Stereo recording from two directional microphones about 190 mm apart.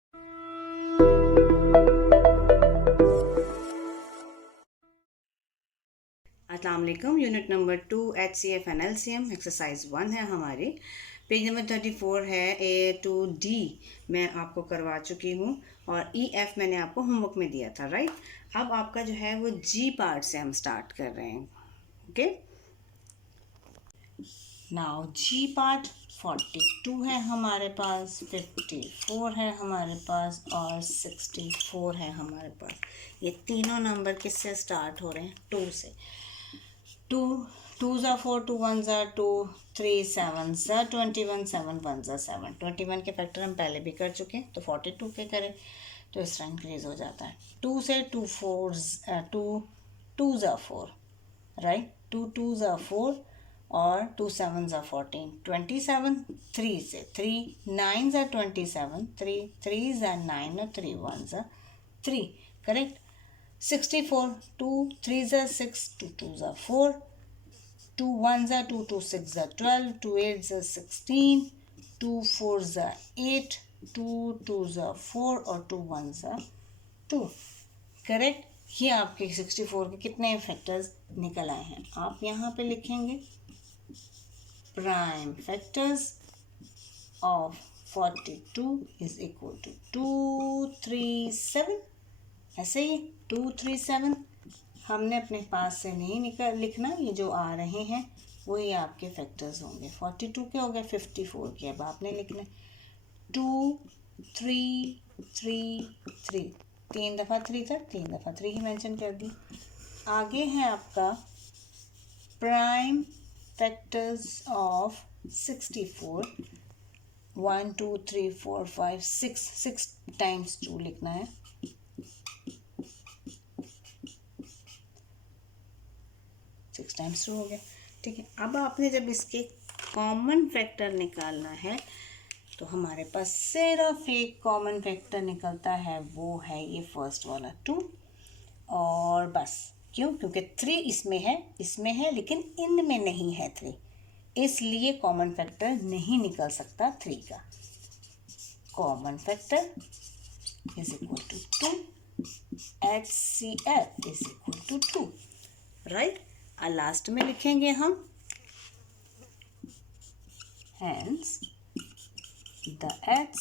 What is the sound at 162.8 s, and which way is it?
A woman's voice, 40° left (ahead or behind).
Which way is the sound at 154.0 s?
40° left (ahead or behind).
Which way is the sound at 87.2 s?
45° left (ahead or behind).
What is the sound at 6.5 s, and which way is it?
Speech, 60° left (ahead or behind).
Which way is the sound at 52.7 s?
45° left (ahead or behind).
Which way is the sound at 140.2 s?
40° left (ahead or behind).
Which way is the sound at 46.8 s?
15° left (ahead or behind).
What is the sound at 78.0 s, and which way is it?
Speech, 55° left (ahead or behind).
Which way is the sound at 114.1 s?
20° left (ahead or behind).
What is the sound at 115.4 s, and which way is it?
Speech, 40° left (ahead or behind).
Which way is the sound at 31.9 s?
55° left (ahead or behind).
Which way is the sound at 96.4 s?
45° left (ahead or behind).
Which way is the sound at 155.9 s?
65° left (ahead or behind).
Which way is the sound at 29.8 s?
35° left (ahead or behind).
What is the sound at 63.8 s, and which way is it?
A woman's voice, 50° left (ahead or behind).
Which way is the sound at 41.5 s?
35° left (ahead or behind).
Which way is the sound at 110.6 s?
40° left (ahead or behind).